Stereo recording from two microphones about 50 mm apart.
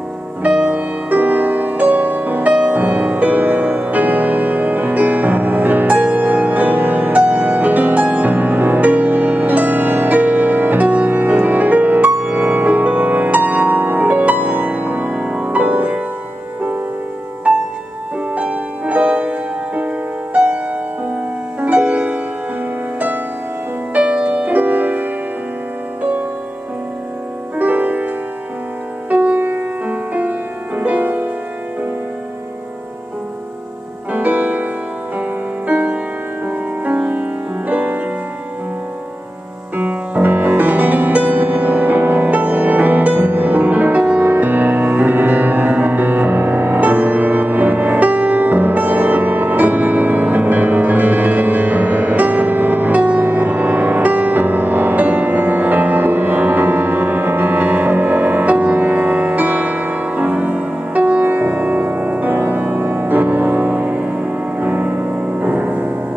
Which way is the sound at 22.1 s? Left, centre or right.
Right.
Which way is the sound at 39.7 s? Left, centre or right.
Right.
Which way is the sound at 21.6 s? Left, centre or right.
Right.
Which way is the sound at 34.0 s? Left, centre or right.
Right.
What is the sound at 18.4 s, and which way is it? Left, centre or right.
Music, right.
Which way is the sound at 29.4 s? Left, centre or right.
Right.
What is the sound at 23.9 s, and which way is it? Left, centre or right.
Music, right.